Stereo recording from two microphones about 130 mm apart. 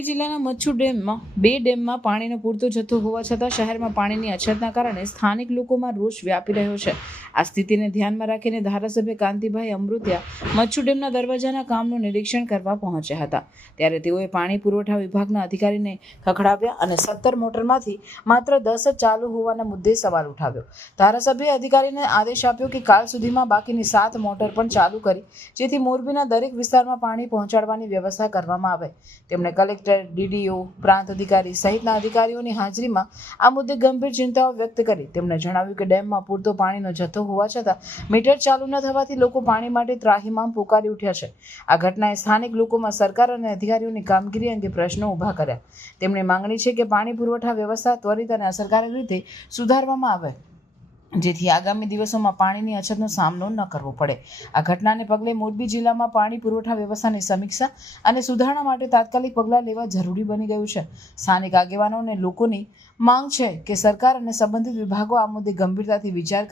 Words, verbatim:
જિલ્લાના મચ્છુ ડેમમાં બે ડેમમાં પાણીનો પૂરતો જથ્થો હોવા છતાં શહેરમાં પાણીની અછતના કારણે સ્થાનિક લોકોમાં રોષ વ્યાપી રહ્યો છે. આ સ્થિતિને ધ્યાનમાં રાખીને ધારાસભ્ય કાંતિભાઈ અમૃતિયા મચ્છુ ડેમના દરવાજાના કામનું નિરીક્ષણ કરવા પહોંચ્યા હતા. ત્યારે તેઓએ પાણી પુરવઠા વિભાગના અધિકારીને ખખડાવ્યા અને સત્તર મોટરમાંથી માત્ર દસ જ ચાલુ હોવાના મુદ્દે સવાલ ઉઠાવ્યો. ધારાસભ્યએ અધિકારીને આદેશ આપ્યો કે કાલ સુધીમાં બાકીની સાત મોટર પણ ચાલુ કરી જેથી મોરબીના દરેક વિસ્તારમાં પાણી પહોંચાડવાની વ્યવસ્થા કરવામાં આવે. તેમણે કલેક્ટર, ડીડીઓ, પ્રાંત અધિકારી સહિતના અધિકારીઓની હાજરીમાં આ મુદ્દે ગંભીર ચિંતાઓ વ્યક્ત કરી. તેમણે જણાવ્યું કે ડેમમાં પૂરતો પાણીનો જથ્થો હોવા છતાં મીટર ચાલુ ન થવાથી લોકો પાણી માટે ત્રાહિમામ પોકારી ઉઠ્યા છે. આ ઘટનાએ સ્થાનિક લોકોમાં સરકાર અને અધિકારીઓની કામગીરી અંગે પ્રશ્નો ઊભા કર્યા. તેમની માંગણી છે કે પાણી પુરવઠા વ્યવસ્થા ત્વરિત અને અસરકારક રીતે સુધારવામાં આવે જેથી આગામી દિવસોમાં પાણીની અછતનો સામનો ન કરવો પડે. આ ઘટનાને પગલે મોરબી જિલ્લામાં પાણી પુરવઠા વ્યવસ્થાની સમીક્ષા અને સુધારણા માટે તાત્કાલિક પગલાં લેવા જરૂરી બની ગયું છે. સ્થાનિક આગેવાનો અને લોકોની માંગ છે કે સરકાર અને સંબંધિત વિભાગો આ મુદ્દે ગંભીરતાથી વિચાર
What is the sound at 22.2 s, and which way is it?
Speech, 20° left (ahead or behind).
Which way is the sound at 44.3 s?
15° left (ahead or behind).